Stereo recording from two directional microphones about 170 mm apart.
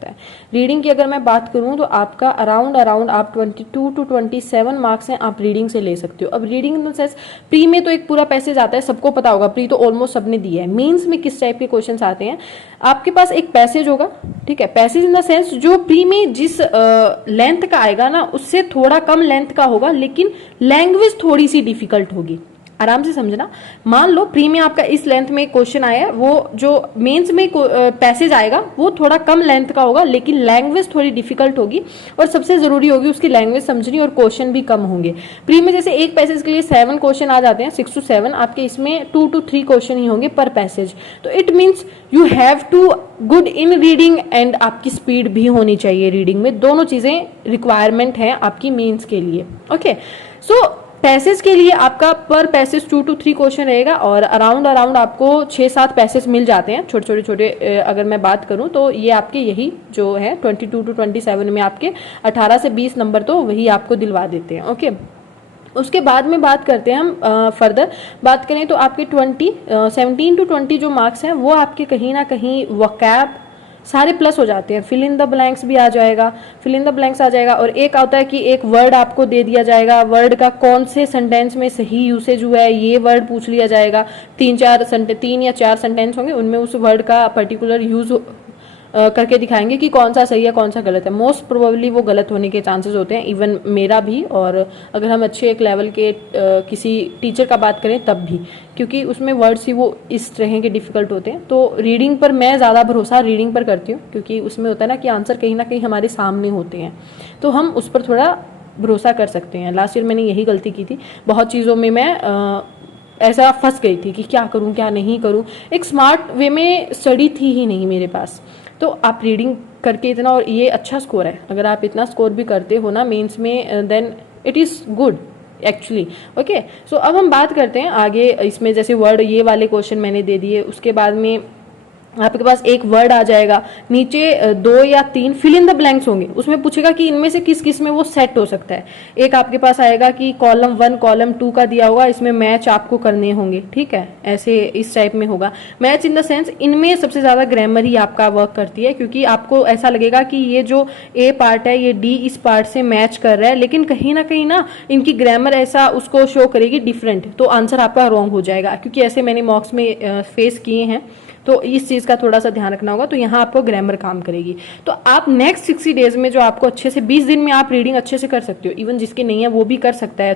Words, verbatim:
है। रीडिंग की अगर मैं बात करूं तो आपका अराउंड अराउंड आप बाईस टू सत्ताईस मार्क्स हैं आप रीडिंग से ले सकते हो। अब reading in the sense pre में तो एक पूरा पैसेज आता है, सबको पता होगा, प्री तो ऑलमोस्ट सबने दिया है। मेंस में किस टाइप के क्वेश्चंस आते हैं, आपके पास एक पैसेज होगा, ठीक है, पैसेज इन द सेंस जो प्री में जिस लेंथ का आएगा ना उससे थोड़ा कम लेंथ का होगा, लेकिन लैंग्वेज थोड़ी सी डिफिकल्ट होगी। आराम से समझना, मान लो प्री में आपका इस लेंथ में क्वेश्चन आया है, वो जो मेंस में पैसेज आएगा वो थोड़ा कम लेंथ का होगा, लेकिन लैंग्वेज थोड़ी डिफिकल्ट होगी और सबसे जरूरी होगी उसकी लैंग्वेज समझनी और क्वेश्चन भी कम होंगे। प्री में जैसे एक पैसेज के लिए सेवन क्वेश्चन आ जाते हैं, सिक्स टू सेवन, आपके इसमें टू टू थ्री क्वेश्चन ही होंगे पर पैसेज। तो it means you have to good in reading and आपकी स्पीड भी होनी चाहिए रीडिंग में, दोनों चीजें रिक्वायरमेंट है आपकी मेंस के लिए। ओके, सो पैसेज के लिए आपका पर passage to to three question रहेगा और अराउंड अराउंड आपको छह सात पैसेज मिल जाते हैं छोटे छोटे छोटे। अगर मैं बात करूं तो ये आपके यही जो है बाईस टू सत्ताईस में आपके अठारह से बीस नंबर तो वही आपको दिलवा देते हैं। ओके, उसके बाद में बात करते हैं हम फर्दर बात करें तो आपके ट्वेंटी सेवनटीन टू ट्वेंटी जो मार्क्स हैं वो आपके कहीं ना कहीं वोकैब सारे प्लस हो जाते हैं। फिल इन द ब्लैंक्स भी आ जाएगा, फिल इन द ब्लैंक्स आ जाएगा और एक आता है कि एक वर्ड आपको दे दिया जाएगा, वर्ड का कौन से सेंटेंस में सही यूसेज हुआ है ये वर्ड पूछ लिया जाएगा। तीन चार तीन या चार सेंटेंस होंगे, उनमें उस वर्ड का पर्टिकुलर यूज Uh, करके दिखाएंगे कि कौन सा सही है कौन सा गलत है। मोस्ट प्रोबेबली वो गलत होने के चांसेस होते हैं, इवन मेरा भी, और अगर हम अच्छे एक लेवल के uh, किसी टीचर का बात करें तब भी, क्योंकि उसमें वर्ड्स ही वो इस तरह के डिफिकल्ट होते हैं। तो रीडिंग पर मैं ज़्यादा भरोसा रीडिंग पर करती हूँ, क्योंकि उसमें होता है ना कि आंसर कहीं ना कहीं हमारे सामने होते हैं, तो हम उस पर थोड़ा भरोसा कर सकते हैं। लास्ट ईयर मैंने यही गलती की थी, बहुत चीज़ों में मैं uh, ऐसा फंस गई थी कि क्या करूं क्या नहीं करूं, एक स्मार्ट वे में स्टडी थी ही नहीं मेरे पास। तो आप रीडिंग करके इतना, और ये अच्छा स्कोर है, अगर आप इतना स्कोर भी करते हो ना मेंस में, then it is good actually. Okay, सो अब हम बात करते हैं आगे। इसमें जैसे वर्ड ये वाले क्वेश्चन मैंने दे दिए, उसके बाद में आपके पास एक वर्ड आ जाएगा, नीचे दो या तीन फिल इन द ब्लैंक्स होंगे, उसमें पूछेगा कि इनमें से किस किस में वो सेट हो सकता है। एक आपके पास आएगा कि कॉलम वन कॉलम टू का दिया होगा, इसमें मैच आपको करने होंगे, ठीक है, ऐसे इस टाइप में होगा। मैच इन द सेंस इनमें सबसे ज्यादा ग्रामर ही आपका वर्क करती है, क्योंकि आपको ऐसा लगेगा कि ये जो ए पार्ट है ये डी इस पार्ट से मैच कर रहा है, लेकिन कहीं ना कहीं ना इनकी ग्रामर ऐसा उसको शो करेगी डिफरेंट, तो आंसर आपका रॉन्ग हो जाएगा। क्योंकि ऐसे मैंने मॉक्स में फेस किए हैं, तो इस चीज का थोड़ा सा ध्यान रखना होगा। तो यहाँ आपको ग्रामर काम करेगी। तो आप नेक्स्ट सिक्सटी डेज में जो आपको अच्छे से बीस दिन में आप रीडिंग अच्छे से कर सकते हो, इवन जिसके नहीं है वो भी कर सकता है।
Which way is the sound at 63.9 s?
35° left (ahead or behind).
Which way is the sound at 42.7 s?
40° left (ahead or behind).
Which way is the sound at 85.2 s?
35° left (ahead or behind).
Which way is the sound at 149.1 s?
45° left (ahead or behind).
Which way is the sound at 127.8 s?
40° left (ahead or behind).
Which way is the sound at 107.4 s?
35° left (ahead or behind).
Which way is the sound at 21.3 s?
35° left (ahead or behind).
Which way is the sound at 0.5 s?
35° left (ahead or behind).